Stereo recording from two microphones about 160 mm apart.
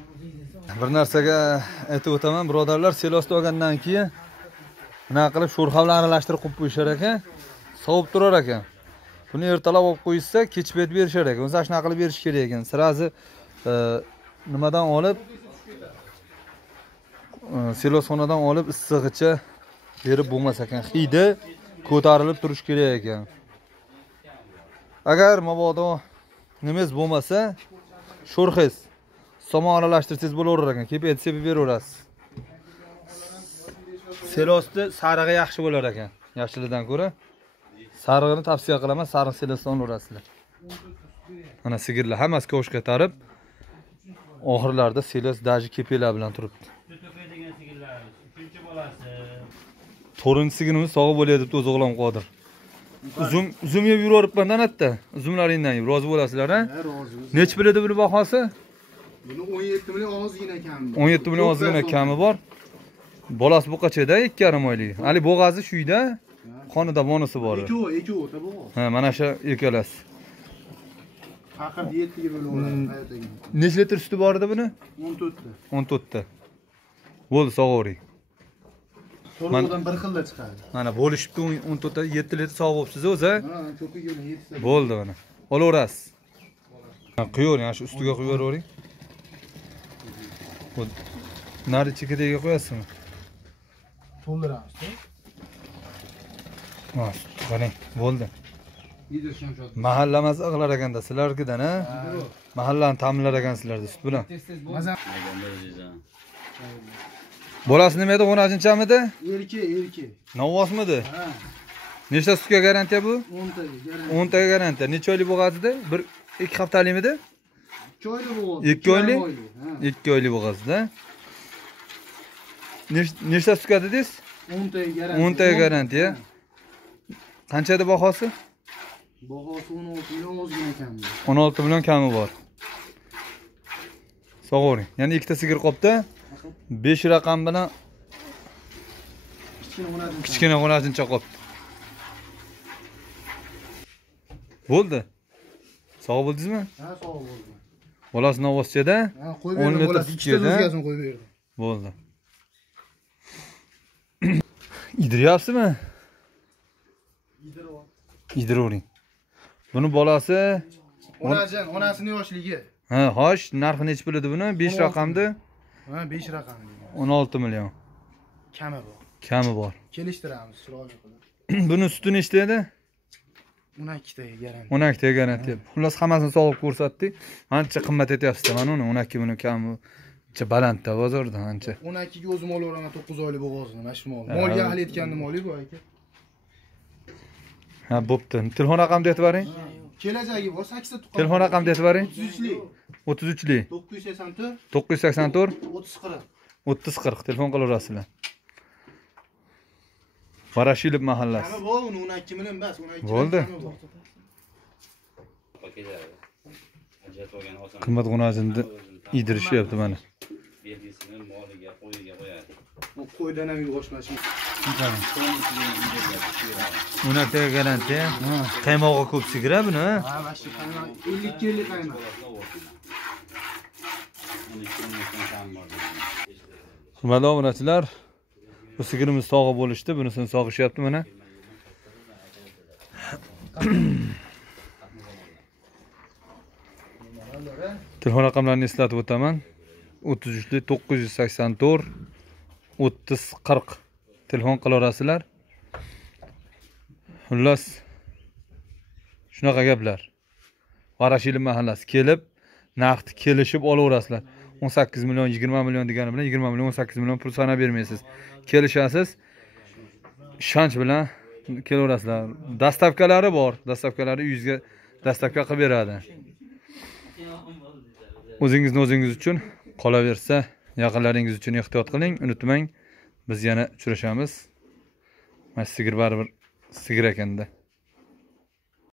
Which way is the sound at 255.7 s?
5° right (ahead or behind).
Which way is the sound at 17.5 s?
20° left (ahead or behind).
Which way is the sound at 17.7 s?
Centre (ahead or behind).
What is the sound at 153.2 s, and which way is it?
Sniff, centre (ahead or behind).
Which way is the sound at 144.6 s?
Centre (ahead or behind).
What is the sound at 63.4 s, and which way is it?
Speech, 5° left (ahead or behind).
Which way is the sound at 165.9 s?
40° right (ahead or behind).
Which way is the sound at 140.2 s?
5° right (ahead or behind).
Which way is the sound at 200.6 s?
5° right (ahead or behind).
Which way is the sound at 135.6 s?
20° left (ahead or behind).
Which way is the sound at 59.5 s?
15° left (ahead or behind).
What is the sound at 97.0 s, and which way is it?
A man's voice, centre (ahead or behind).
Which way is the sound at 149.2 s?
5° left (ahead or behind).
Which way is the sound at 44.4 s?
10° left (ahead or behind).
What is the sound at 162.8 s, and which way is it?
Speech, 5° left (ahead or behind).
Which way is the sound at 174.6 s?
5° right (ahead or behind).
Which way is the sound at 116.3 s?
Centre (ahead or behind).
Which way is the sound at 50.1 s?
5° right (ahead or behind).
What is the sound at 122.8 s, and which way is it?
Speech, centre (ahead or behind).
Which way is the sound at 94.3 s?
Centre (ahead or behind).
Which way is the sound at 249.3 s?
10° left (ahead or behind).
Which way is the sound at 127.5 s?
Centre (ahead or behind).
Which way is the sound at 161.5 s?
55° right (ahead or behind).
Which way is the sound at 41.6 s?
Centre (ahead or behind).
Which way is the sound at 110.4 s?
Centre (ahead or behind).